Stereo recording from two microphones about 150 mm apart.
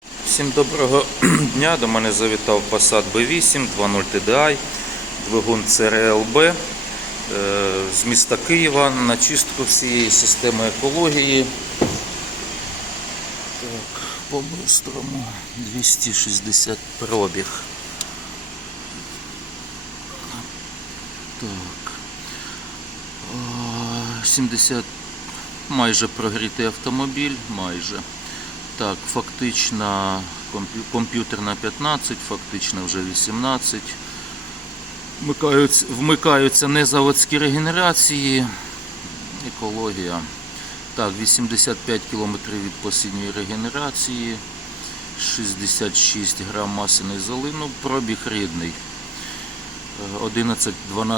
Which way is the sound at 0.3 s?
5° left (ahead or behind).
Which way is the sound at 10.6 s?
15° left (ahead or behind).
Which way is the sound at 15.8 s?
10° left (ahead or behind).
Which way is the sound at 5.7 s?
15° left (ahead or behind).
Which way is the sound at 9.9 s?
35° left (ahead or behind).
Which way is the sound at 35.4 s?
5° left (ahead or behind).